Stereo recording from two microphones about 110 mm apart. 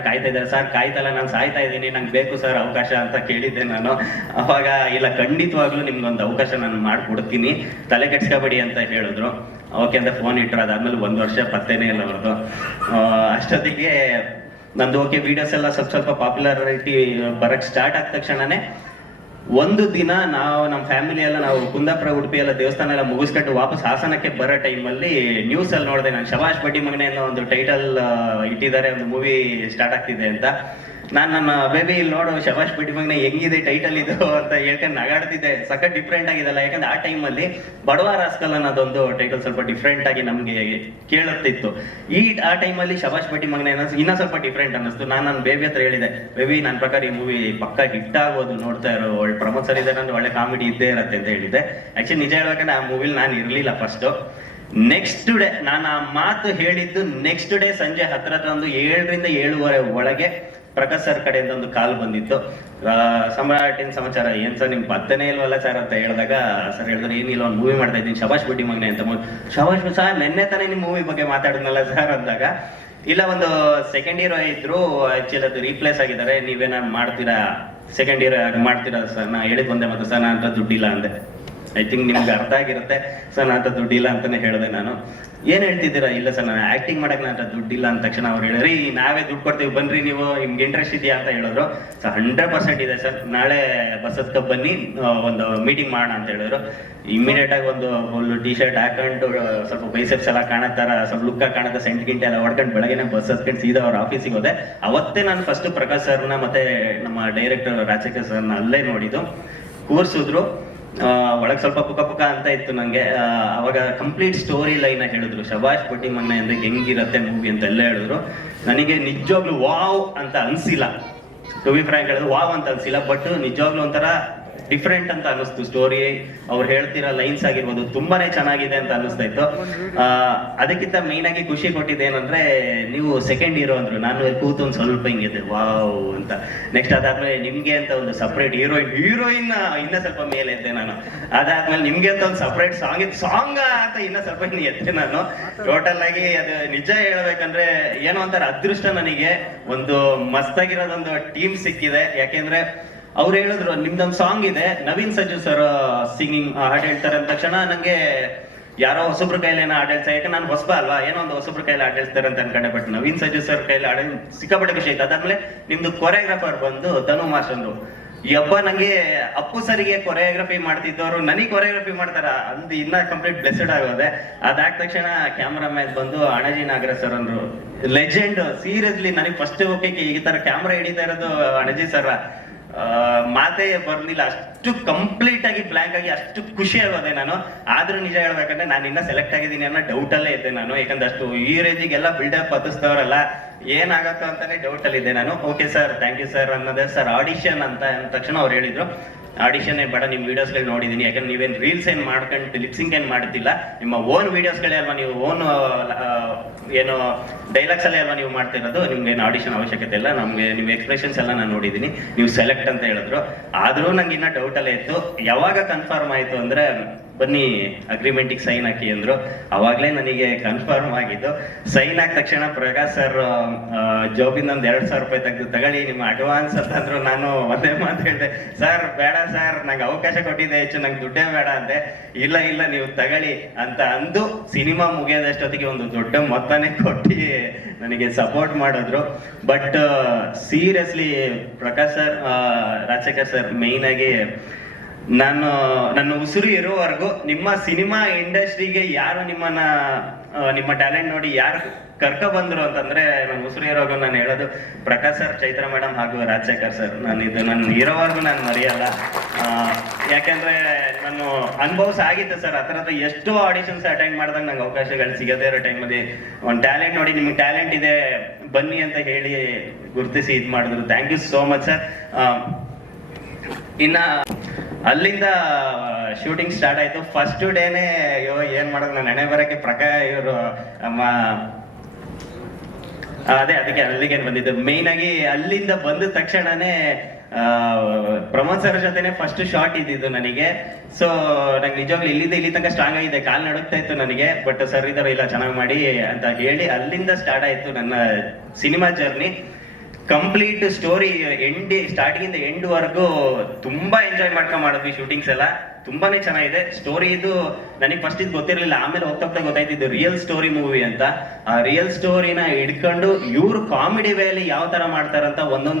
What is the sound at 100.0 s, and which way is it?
A man's voice, 15° right (ahead or behind).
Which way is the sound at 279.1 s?
15° right (ahead or behind).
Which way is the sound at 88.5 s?
15° right (ahead or behind).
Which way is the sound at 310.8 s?
15° right (ahead or behind).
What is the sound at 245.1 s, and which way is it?
A man's voice, 15° right (ahead or behind).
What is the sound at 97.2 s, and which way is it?
A man's voice, 15° right (ahead or behind).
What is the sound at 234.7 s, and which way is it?
A man's voice, 15° right (ahead or behind).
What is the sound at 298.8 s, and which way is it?
A man's voice, 15° right (ahead or behind).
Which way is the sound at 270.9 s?
15° right (ahead or behind).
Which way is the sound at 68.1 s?
15° right (ahead or behind).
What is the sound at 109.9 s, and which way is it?
A man's voice, 15° right (ahead or behind).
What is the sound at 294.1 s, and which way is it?
A man's voice, 15° right (ahead or behind).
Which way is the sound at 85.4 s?
15° right (ahead or behind).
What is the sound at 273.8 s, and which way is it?
Speech, 15° right (ahead or behind).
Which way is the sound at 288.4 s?
15° right (ahead or behind).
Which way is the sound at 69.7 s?
15° right (ahead or behind).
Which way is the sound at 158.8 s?
15° right (ahead or behind).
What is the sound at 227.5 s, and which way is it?
A man's voice, 15° right (ahead or behind).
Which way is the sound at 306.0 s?
15° right (ahead or behind).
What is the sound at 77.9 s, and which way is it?
A man's voice, 15° right (ahead or behind).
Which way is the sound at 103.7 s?
15° right (ahead or behind).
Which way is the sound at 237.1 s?
10° right (ahead or behind).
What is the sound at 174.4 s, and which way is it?
A man's voice, 15° right (ahead or behind).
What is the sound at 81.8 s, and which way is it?
A man's voice, 15° right (ahead or behind).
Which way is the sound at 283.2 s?
15° right (ahead or behind).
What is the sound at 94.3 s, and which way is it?
A man's voice, 15° right (ahead or behind).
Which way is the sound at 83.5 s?
15° right (ahead or behind).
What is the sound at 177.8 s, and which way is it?
A man's voice, 15° right (ahead or behind).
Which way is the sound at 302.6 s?
15° right (ahead or behind).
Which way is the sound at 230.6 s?
15° right (ahead or behind).